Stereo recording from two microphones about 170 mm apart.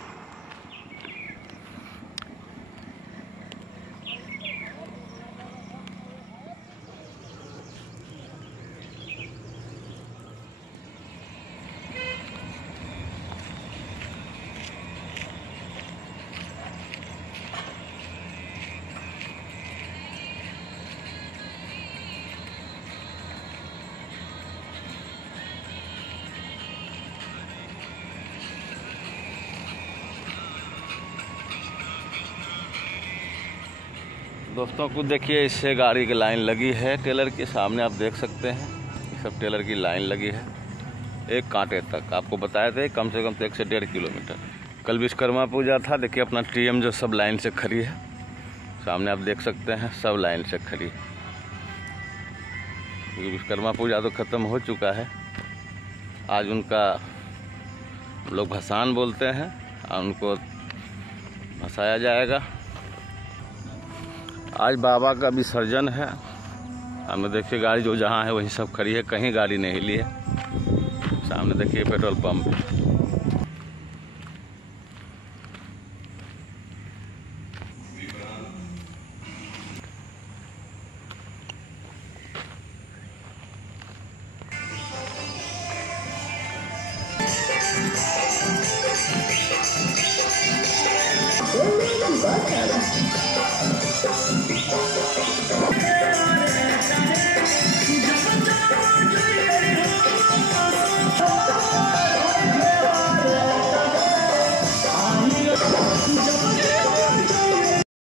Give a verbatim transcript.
दोस्तों कुछ देखिए, इससे गाड़ी की लाइन लगी है टेलर के सामने, आप देख सकते हैं ये सब टेलर की लाइन लगी है एक कांटे तक। आपको बताए थे कम से कम तो एक से डेढ़ किलोमीटर। कल विश्वकर्मा पूजा था, देखिए अपना टीएम जो सब लाइन से खड़ी है, सामने आप देख सकते हैं सब लाइन से खड़ी है। विश्वकर्मा पूजा तो ख़त्म हो चुका है, आज उनका लोग भसान बोलते हैं, उनको भसाया जाएगा। आज बाबा का विसर्जन है। हमें देखिए गाड़ी जो जहाँ है वहीं सब खड़ी है, कहीं गाड़ी नहीं हिली है। सामने देखिए पेट्रोल पंप है।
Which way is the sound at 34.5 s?
15° left (ahead or behind).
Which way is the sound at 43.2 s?
5° left (ahead or behind).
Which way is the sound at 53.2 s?
10° left (ahead or behind).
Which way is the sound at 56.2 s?
5° left (ahead or behind).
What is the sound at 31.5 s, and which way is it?
Music, 60° left (ahead or behind).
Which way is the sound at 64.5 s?
10° left (ahead or behind).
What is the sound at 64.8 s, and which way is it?
Speech, 20° left (ahead or behind).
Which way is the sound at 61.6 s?
5° left (ahead or behind).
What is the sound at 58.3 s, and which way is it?
Speech, centre (ahead or behind).